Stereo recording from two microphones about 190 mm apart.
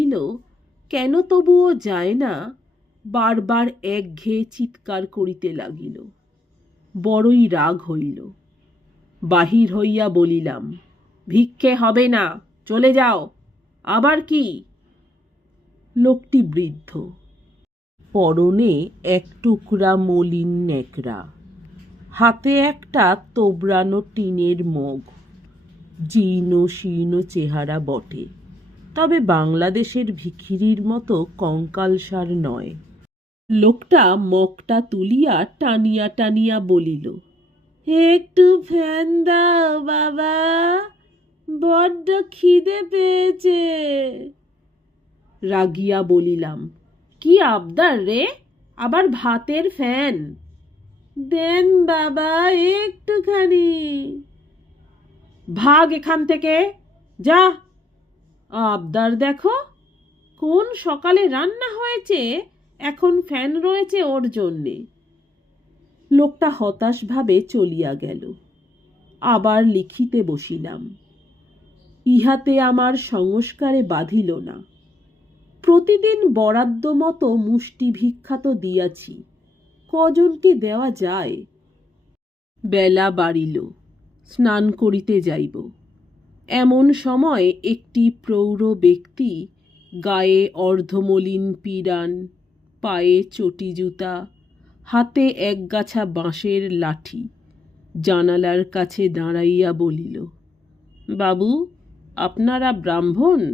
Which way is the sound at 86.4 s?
Centre (ahead or behind).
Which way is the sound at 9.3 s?
Centre (ahead or behind).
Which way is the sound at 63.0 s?
10° right (ahead or behind).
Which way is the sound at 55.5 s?
5° right (ahead or behind).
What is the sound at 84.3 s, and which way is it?
Speech, centre (ahead or behind).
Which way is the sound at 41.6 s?
30° right (ahead or behind).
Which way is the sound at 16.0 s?
15° right (ahead or behind).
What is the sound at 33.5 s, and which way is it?
Speech, 35° right (ahead or behind).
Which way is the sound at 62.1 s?
5° right (ahead or behind).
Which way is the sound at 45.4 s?
Centre (ahead or behind).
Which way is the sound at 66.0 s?
15° right (ahead or behind).